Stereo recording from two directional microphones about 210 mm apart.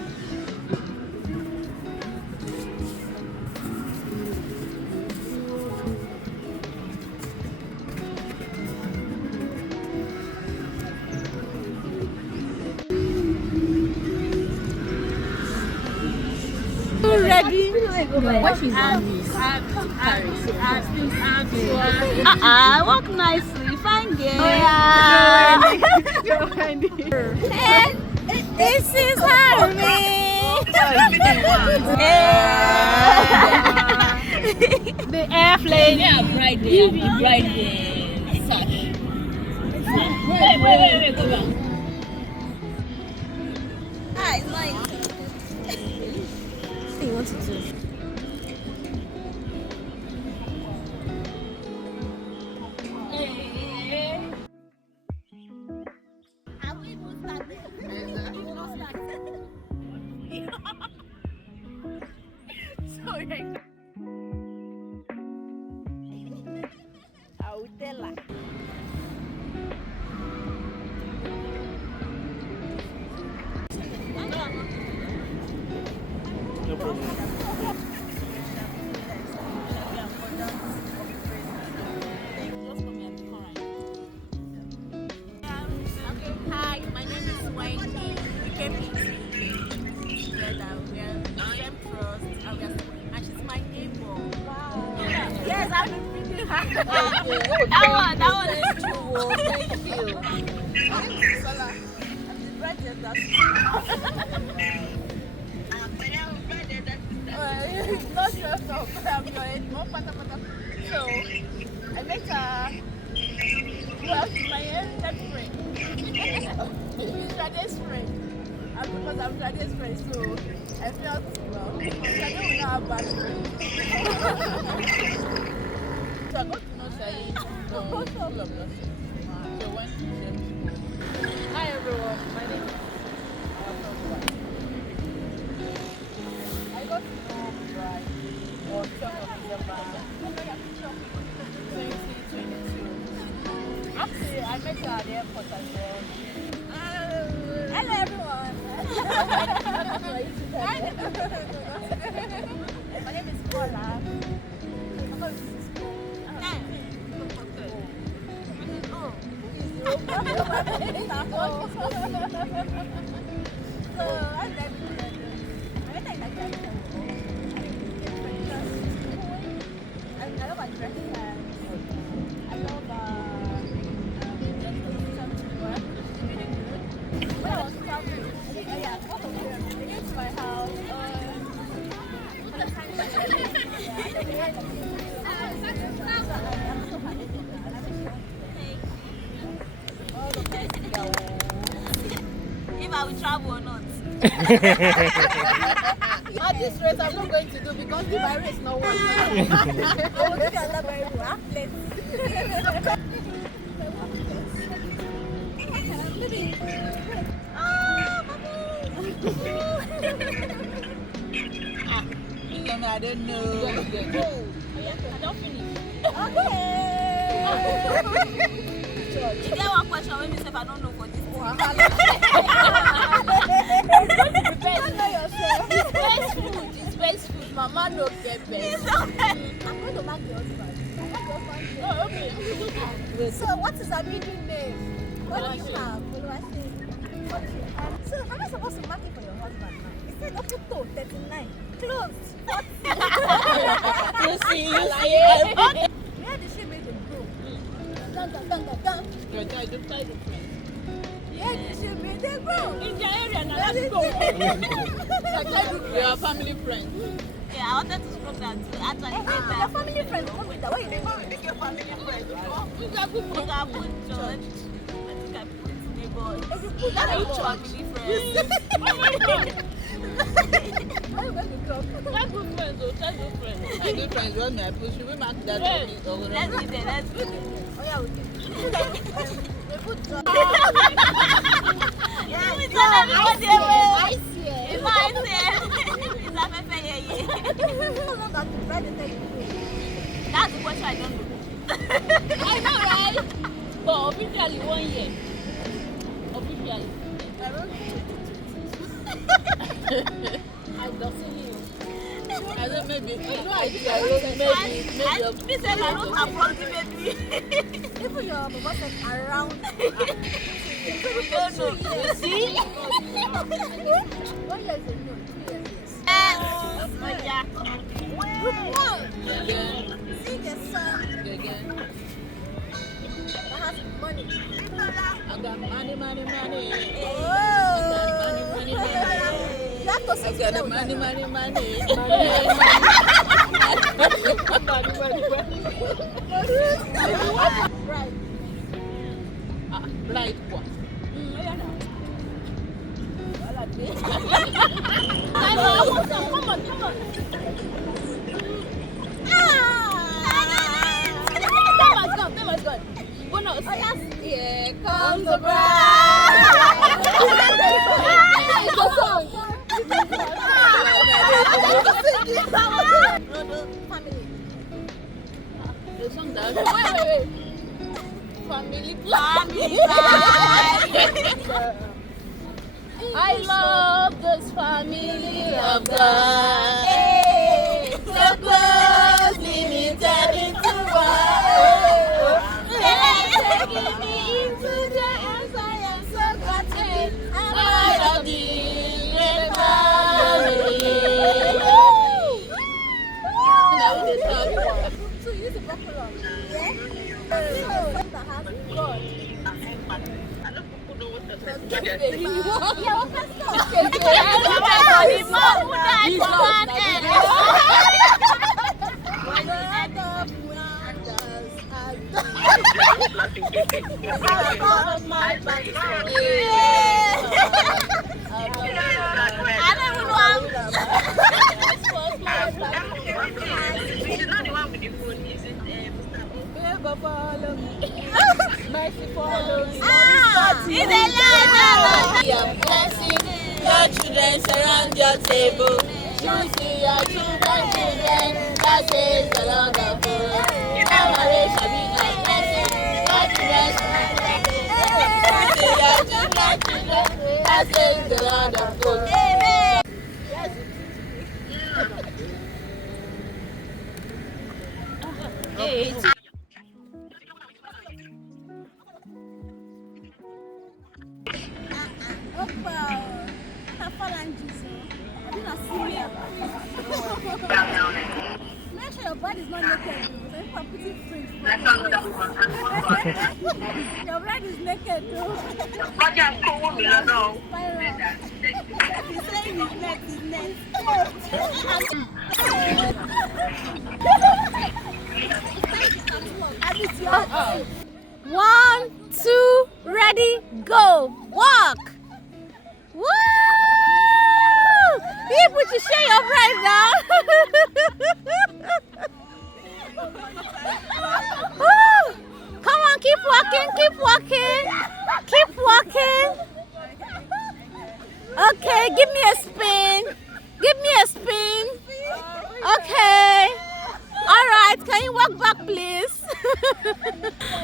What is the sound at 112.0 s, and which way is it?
Speech, 15° right (ahead or behind).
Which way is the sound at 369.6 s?
20° right (ahead or behind).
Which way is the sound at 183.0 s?
45° left (ahead or behind).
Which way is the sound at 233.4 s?
15° left (ahead or behind).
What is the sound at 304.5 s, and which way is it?
Speech, centre (ahead or behind).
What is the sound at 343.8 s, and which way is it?
Speech, 20° right (ahead or behind).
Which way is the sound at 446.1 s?
15° left (ahead or behind).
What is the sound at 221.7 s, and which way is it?
Speech, centre (ahead or behind).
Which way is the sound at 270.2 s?
15° right (ahead or behind).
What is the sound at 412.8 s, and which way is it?
Speech, 15° right (ahead or behind).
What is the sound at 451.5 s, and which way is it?
Boat, 25° left (ahead or behind).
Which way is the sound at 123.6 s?
40° left (ahead or behind).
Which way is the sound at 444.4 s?
15° left (ahead or behind).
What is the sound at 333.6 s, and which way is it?
Fowl, 20° right (ahead or behind).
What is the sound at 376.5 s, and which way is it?
Yodeling, 30° right (ahead or behind).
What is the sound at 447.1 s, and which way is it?
Child singing, 20° left (ahead or behind).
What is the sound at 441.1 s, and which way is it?
Music, 20° right (ahead or behind).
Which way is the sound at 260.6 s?
10° left (ahead or behind).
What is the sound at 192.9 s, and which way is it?
Speech, centre (ahead or behind).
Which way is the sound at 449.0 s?
Centre (ahead or behind).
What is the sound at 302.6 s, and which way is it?
Speech, 25° right (ahead or behind).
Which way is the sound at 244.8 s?
25° right (ahead or behind).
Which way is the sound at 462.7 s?
15° left (ahead or behind).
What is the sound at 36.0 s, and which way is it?
Speech, 45° right (ahead or behind).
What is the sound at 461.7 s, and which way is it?
Quack, 15° left (ahead or behind).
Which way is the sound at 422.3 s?
Centre (ahead or behind).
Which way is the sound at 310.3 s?
45° right (ahead or behind).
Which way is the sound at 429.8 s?
15° left (ahead or behind).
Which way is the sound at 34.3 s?
Centre (ahead or behind).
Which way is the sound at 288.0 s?
15° left (ahead or behind).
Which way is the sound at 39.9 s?
35° right (ahead or behind).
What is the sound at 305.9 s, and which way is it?
Hubbub, 5° right (ahead or behind).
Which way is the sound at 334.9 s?
25° left (ahead or behind).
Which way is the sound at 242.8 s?
5° right (ahead or behind).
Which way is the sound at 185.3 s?
45° left (ahead or behind).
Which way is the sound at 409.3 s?
15° right (ahead or behind).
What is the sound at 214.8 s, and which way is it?
Speech, 20° right (ahead or behind).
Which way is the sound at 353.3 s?
20° right (ahead or behind).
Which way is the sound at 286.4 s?
5° right (ahead or behind).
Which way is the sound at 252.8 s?
25° right (ahead or behind).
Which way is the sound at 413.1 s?
Centre (ahead or behind).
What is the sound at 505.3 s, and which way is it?
Vehicle, 5° right (ahead or behind).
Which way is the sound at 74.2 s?
Centre (ahead or behind).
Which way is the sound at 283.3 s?
5° right (ahead or behind).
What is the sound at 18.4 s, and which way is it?
Speech, 10° right (ahead or behind).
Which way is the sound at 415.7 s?
5° left (ahead or behind).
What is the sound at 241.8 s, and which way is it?
Vehicle, 10° left (ahead or behind).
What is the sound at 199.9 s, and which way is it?
Speech, 15° left (ahead or behind).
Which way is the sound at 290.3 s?
5° right (ahead or behind).